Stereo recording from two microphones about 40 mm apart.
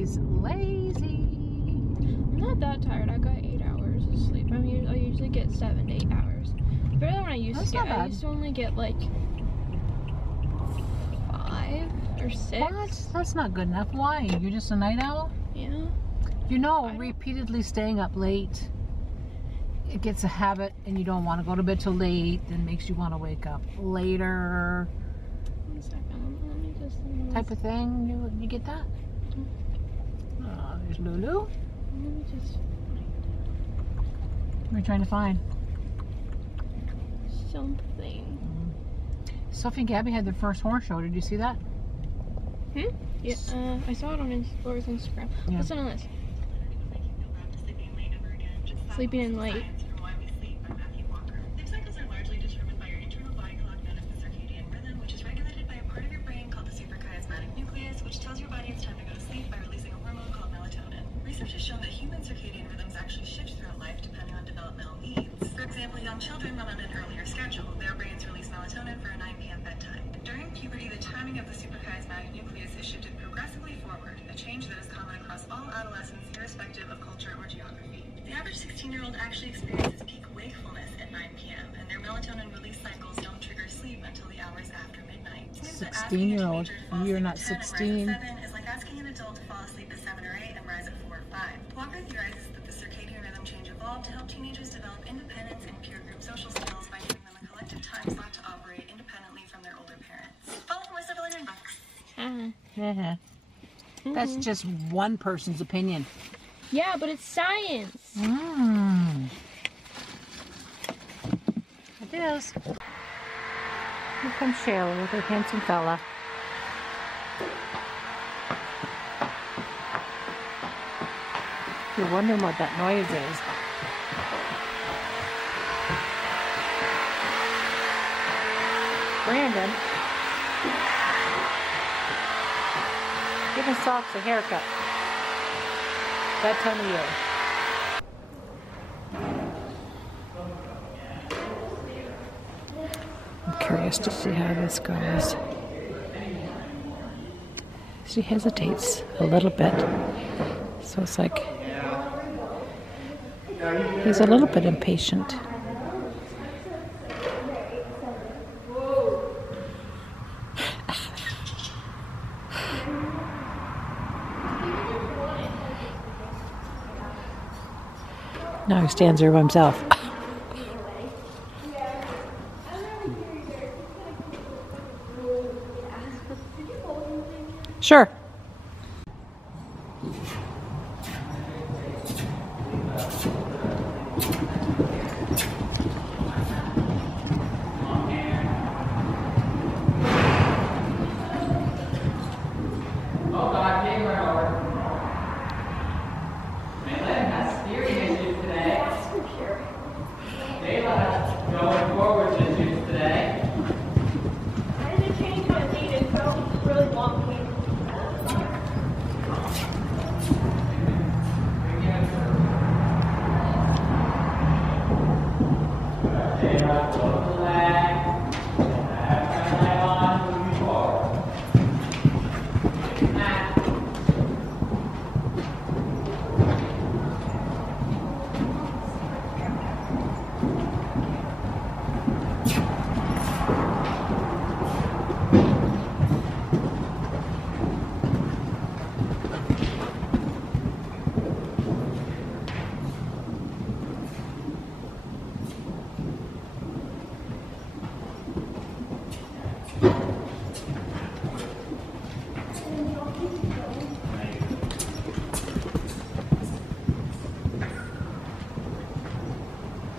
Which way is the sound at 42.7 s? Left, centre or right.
Centre.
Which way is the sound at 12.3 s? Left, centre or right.
Centre.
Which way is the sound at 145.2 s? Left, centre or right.
Centre.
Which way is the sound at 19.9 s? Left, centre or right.
Centre.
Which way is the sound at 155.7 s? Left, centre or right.
Centre.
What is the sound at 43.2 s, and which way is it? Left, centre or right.
Speech, centre.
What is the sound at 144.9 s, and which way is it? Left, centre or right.
Speech, centre.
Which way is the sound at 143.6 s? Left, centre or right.
Centre.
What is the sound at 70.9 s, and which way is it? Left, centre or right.
Vehicle, centre.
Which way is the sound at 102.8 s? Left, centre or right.
Centre.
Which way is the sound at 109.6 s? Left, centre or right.
Centre.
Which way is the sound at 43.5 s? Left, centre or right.
Centre.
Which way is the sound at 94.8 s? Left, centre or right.
Centre.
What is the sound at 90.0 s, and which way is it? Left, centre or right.
Vehicle, centre.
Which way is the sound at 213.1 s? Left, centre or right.
Centre.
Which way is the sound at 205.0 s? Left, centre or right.
Centre.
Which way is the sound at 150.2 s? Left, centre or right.
Centre.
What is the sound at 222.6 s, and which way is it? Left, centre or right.
Clip-clop, centre.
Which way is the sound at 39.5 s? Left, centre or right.
Centre.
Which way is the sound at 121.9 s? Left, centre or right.
Centre.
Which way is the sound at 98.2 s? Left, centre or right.
Centre.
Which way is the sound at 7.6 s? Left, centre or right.
Centre.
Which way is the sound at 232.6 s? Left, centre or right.
Centre.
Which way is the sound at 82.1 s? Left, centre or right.
Centre.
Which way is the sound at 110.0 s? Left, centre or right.
Centre.